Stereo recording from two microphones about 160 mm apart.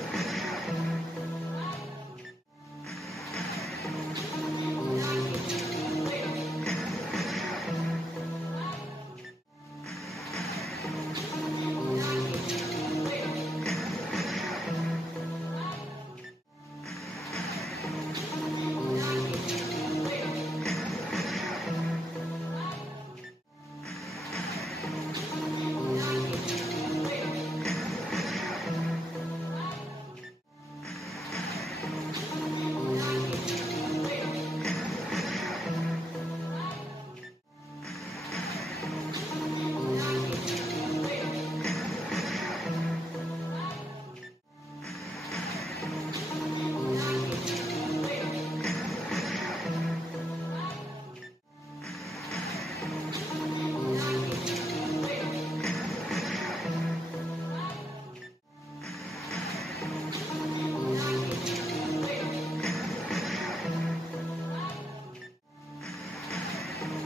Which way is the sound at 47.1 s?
Centre (ahead or behind).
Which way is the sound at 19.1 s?
Centre (ahead or behind).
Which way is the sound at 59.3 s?
Centre (ahead or behind).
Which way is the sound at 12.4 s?
Centre (ahead or behind).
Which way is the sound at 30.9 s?
Centre (ahead or behind).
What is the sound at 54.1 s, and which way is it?
Music, centre (ahead or behind).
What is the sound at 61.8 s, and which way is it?
Music, 20° left (ahead or behind).